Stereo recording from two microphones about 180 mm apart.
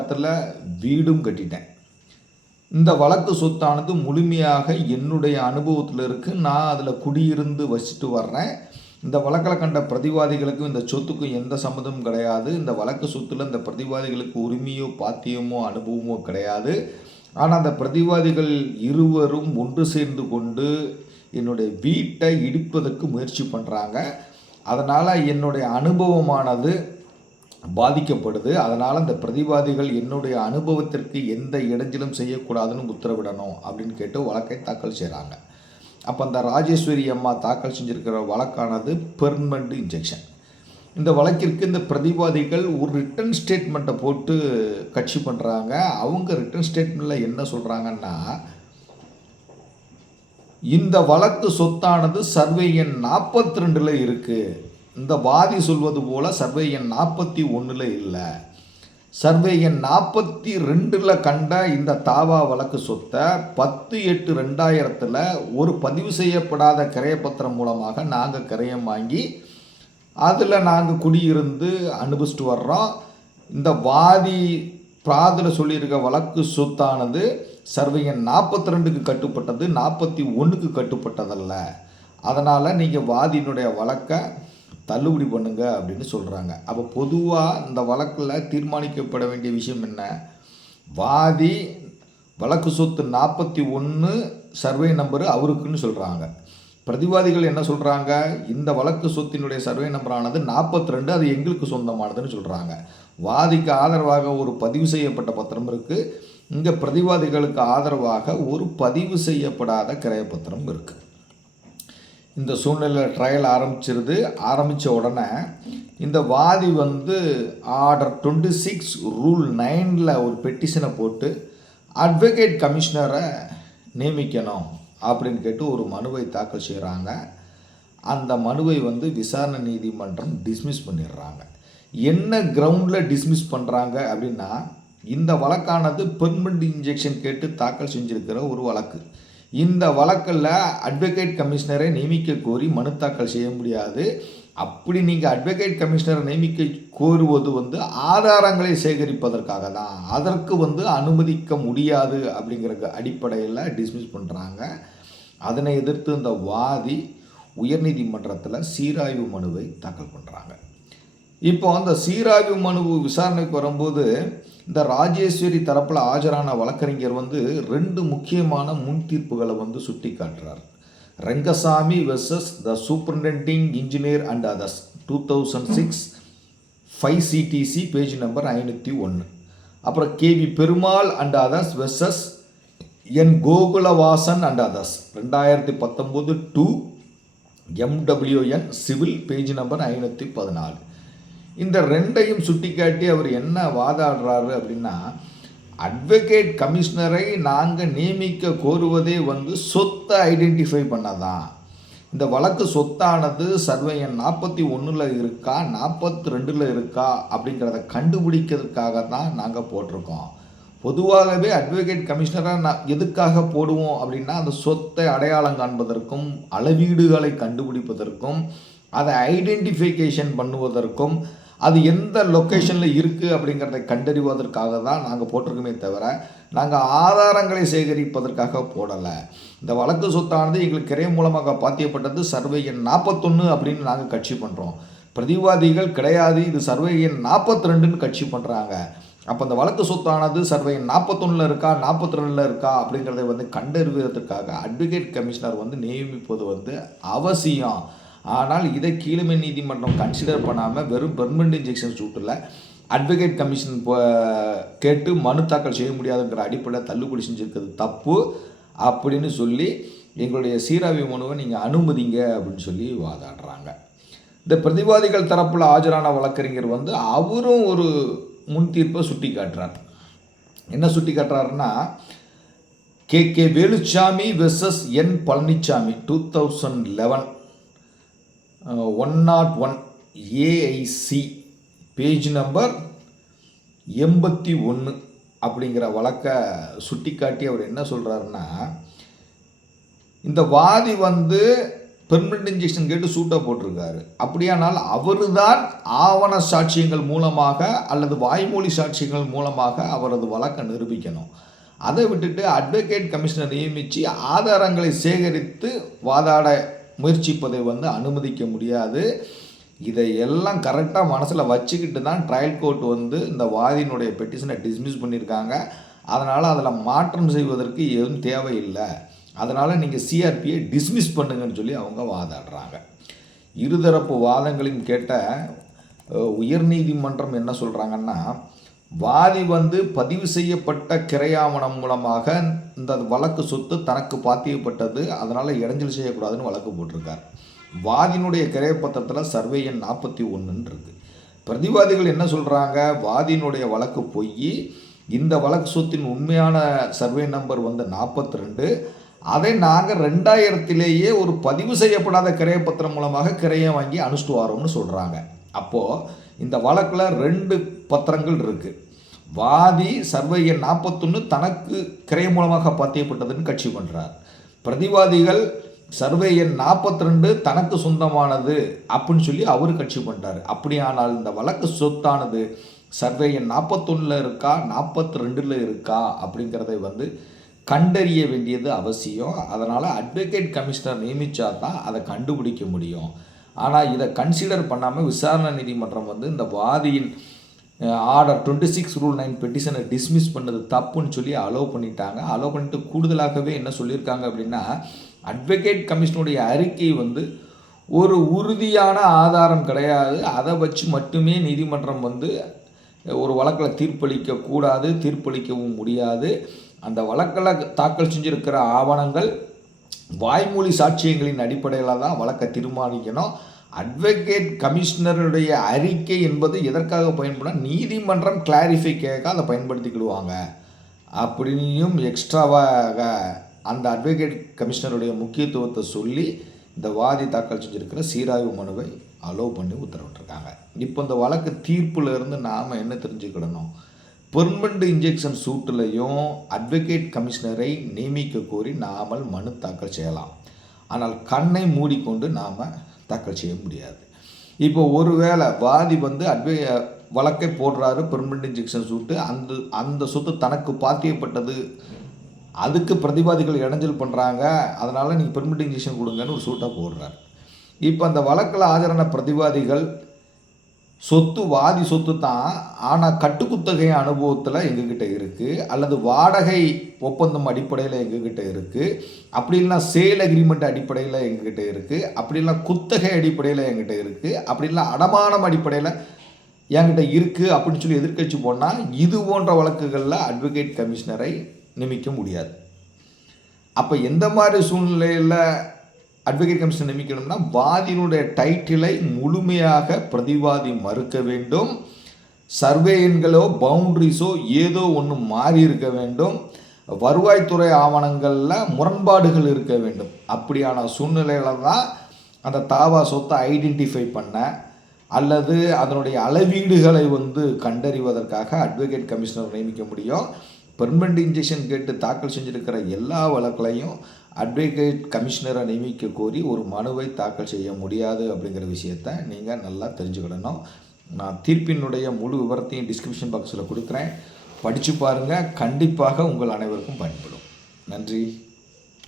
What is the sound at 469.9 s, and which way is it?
A man's voice, centre (ahead or behind).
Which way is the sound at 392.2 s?
25° left (ahead or behind).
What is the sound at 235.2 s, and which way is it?
A man's voice, 5° left (ahead or behind).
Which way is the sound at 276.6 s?
5° left (ahead or behind).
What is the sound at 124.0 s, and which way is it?
Speech, centre (ahead or behind).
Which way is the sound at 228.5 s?
25° left (ahead or behind).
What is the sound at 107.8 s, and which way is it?
A man's voice, 30° left (ahead or behind).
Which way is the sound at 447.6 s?
Centre (ahead or behind).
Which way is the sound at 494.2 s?
Centre (ahead or behind).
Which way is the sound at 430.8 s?
Centre (ahead or behind).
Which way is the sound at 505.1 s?
Centre (ahead or behind).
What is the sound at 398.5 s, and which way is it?
A man's voice, 25° left (ahead or behind).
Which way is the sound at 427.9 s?
25° left (ahead or behind).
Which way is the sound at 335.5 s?
25° left (ahead or behind).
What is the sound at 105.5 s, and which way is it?
Speech, centre (ahead or behind).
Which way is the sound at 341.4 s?
Centre (ahead or behind).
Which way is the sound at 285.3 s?
5° left (ahead or behind).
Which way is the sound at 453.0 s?
Centre (ahead or behind).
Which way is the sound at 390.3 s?
Centre (ahead or behind).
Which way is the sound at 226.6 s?
25° left (ahead or behind).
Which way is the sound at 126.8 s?
5° left (ahead or behind).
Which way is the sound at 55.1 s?
25° left (ahead or behind).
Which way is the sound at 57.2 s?
25° left (ahead or behind).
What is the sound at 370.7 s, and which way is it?
Speech, centre (ahead or behind).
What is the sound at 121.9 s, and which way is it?
Speech, centre (ahead or behind).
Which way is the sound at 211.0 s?
5° left (ahead or behind).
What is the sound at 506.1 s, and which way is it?
A man's voice, centre (ahead or behind).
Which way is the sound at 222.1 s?
25° left (ahead or behind).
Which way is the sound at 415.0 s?
5° left (ahead or behind).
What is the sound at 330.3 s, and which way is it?
A man's voice, centre (ahead or behind).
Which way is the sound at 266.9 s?
30° left (ahead or behind).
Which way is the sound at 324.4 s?
Centre (ahead or behind).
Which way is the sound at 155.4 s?
Centre (ahead or behind).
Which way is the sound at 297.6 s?
25° left (ahead or behind).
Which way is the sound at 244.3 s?
Centre (ahead or behind).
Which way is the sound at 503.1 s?
Centre (ahead or behind).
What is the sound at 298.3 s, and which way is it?
A man's voice, 25° left (ahead or behind).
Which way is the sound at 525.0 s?
Centre (ahead or behind).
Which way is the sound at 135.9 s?
25° left (ahead or behind).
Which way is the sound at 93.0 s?
5° left (ahead or behind).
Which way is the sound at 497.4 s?
25° left (ahead or behind).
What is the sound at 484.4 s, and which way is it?
A man's voice, 25° left (ahead or behind).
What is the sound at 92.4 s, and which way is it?
A man's voice, 25° left (ahead or behind).